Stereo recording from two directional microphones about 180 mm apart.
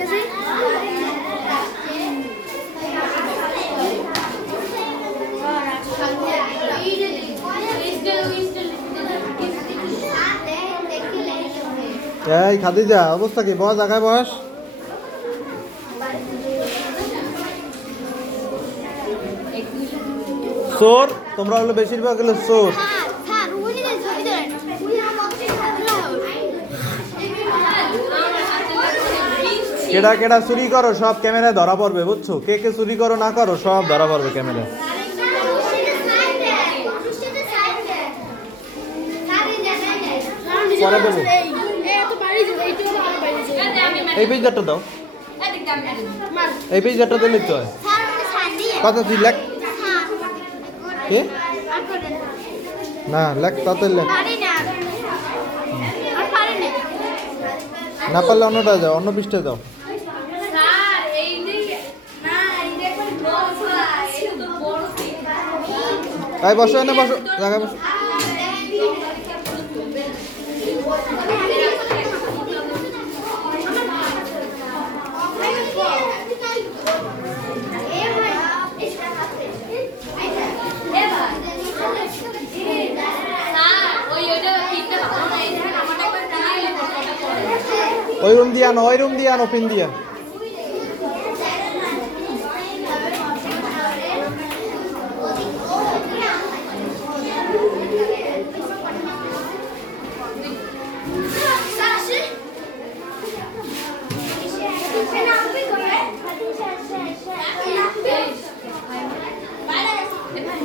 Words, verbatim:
এই খাদিজা অবস্থা কি? বস জায়গায় বস। চোর তোমরা হলো বেশিরভাগ হলো চোর। কেডা কেডা চুরি করো সব ক্যামেরায় ধরা পড়বে, বুঝছো? কে কে চুরি করো না করো সব ধরা পড়বে ক্যামেরায়। পরে দেবো এই পেজটা দাও, এই পেজটা দিলে তো কত তুই লেখ কে না লেখ তাতে লেখ না পারলে অন্যটা যাও, অন্য পৃষ্ঠে দাও। তাই বসো এনে বসো জায়গায় বসো। ওই রুম দিয়ে আনো, ওই রুম দিয়ে আনো, পিন দিয়া।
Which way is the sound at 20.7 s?
10° left (ahead or behind).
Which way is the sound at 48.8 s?
20° left (ahead or behind).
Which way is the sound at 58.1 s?
25° left (ahead or behind).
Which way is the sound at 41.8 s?
50° left (ahead or behind).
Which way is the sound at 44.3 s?
30° left (ahead or behind).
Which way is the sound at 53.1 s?
15° left (ahead or behind).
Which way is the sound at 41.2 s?
70° left (ahead or behind).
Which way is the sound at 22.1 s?
15° left (ahead or behind).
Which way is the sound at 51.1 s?
25° left (ahead or behind).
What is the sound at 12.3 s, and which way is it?
Speech, 15° left (ahead or behind).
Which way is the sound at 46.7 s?
30° left (ahead or behind).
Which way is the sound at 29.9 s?
15° left (ahead or behind).